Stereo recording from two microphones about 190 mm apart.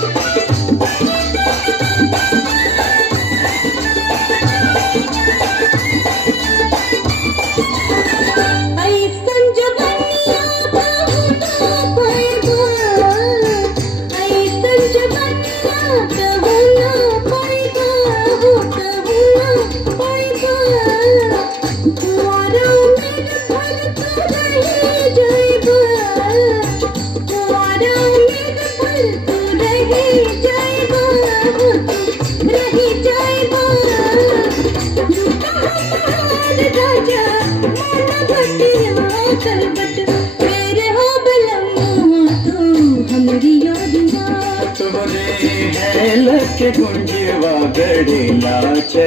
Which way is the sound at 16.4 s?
25° left (ahead or behind).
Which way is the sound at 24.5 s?
25° left (ahead or behind).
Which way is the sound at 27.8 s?
25° left (ahead or behind).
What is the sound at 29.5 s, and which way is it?
Music, 25° left (ahead or behind).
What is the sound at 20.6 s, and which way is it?
Music, 25° left (ahead or behind).